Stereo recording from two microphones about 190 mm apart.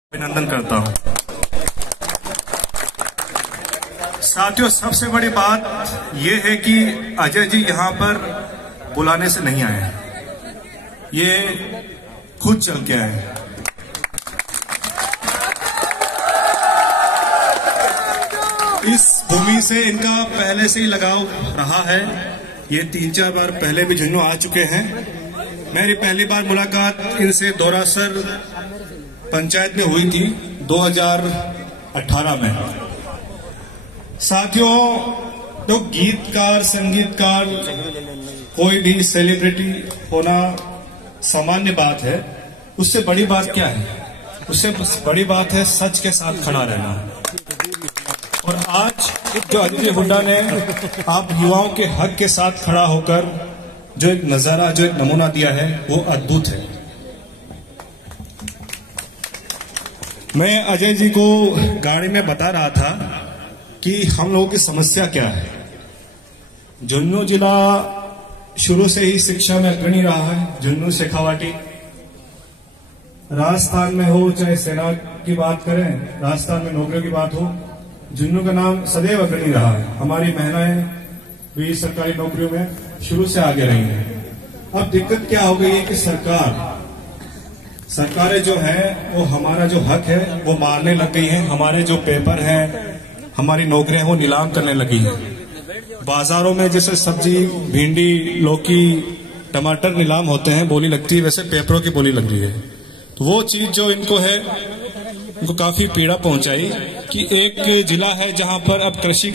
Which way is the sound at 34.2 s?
45° left (ahead or behind).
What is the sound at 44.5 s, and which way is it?
A man's voice, 35° left (ahead or behind).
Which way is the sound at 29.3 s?
50° left (ahead or behind).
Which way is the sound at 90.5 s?
50° left (ahead or behind).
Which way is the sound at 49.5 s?
30° left (ahead or behind).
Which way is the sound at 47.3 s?
75° right (ahead or behind).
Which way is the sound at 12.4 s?
15° left (ahead or behind).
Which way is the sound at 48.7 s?
30° left (ahead or behind).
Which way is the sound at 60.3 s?
35° left (ahead or behind).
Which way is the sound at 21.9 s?
70° left (ahead or behind).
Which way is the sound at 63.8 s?
55° left (ahead or behind).